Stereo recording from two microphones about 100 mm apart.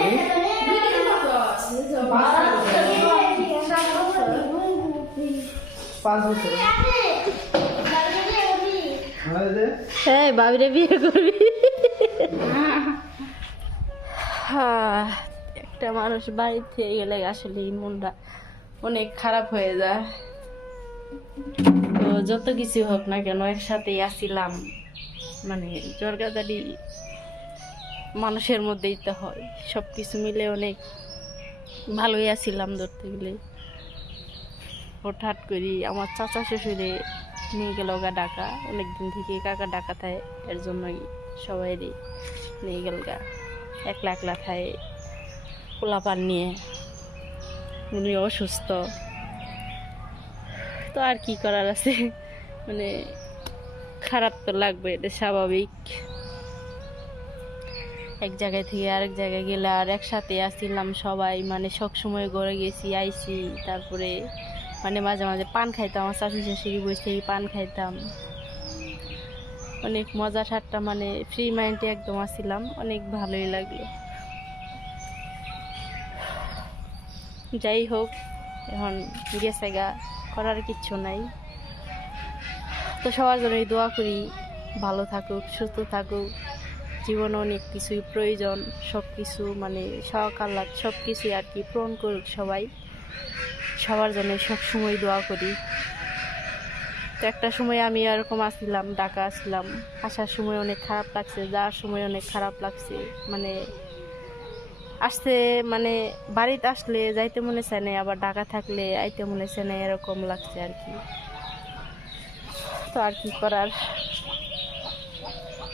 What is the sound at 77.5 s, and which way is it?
Speech, 40° right (ahead or behind).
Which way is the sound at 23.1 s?
35° right (ahead or behind).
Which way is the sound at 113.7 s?
45° right (ahead or behind).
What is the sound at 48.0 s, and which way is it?
Speech, 40° right (ahead or behind).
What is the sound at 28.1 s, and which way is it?
Speech, 30° right (ahead or behind).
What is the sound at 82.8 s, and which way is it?
A woman's voice, 35° right (ahead or behind).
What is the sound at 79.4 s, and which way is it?
A woman's voice, 35° right (ahead or behind).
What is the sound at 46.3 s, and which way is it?
Speech, 70° right (ahead or behind).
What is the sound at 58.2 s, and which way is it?
Speech, 30° right (ahead or behind).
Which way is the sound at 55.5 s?
50° right (ahead or behind).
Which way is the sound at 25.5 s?
30° right (ahead or behind).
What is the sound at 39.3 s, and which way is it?
Speech, 35° right (ahead or behind).